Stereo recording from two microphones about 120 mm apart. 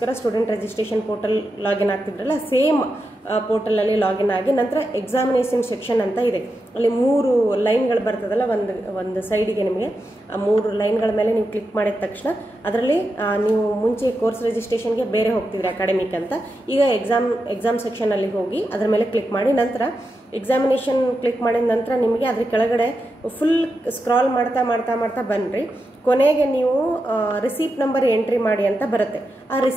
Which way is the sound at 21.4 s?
15° left (ahead or behind).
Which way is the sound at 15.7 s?
15° left (ahead or behind).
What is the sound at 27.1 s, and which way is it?
A woman's voice, 15° left (ahead or behind).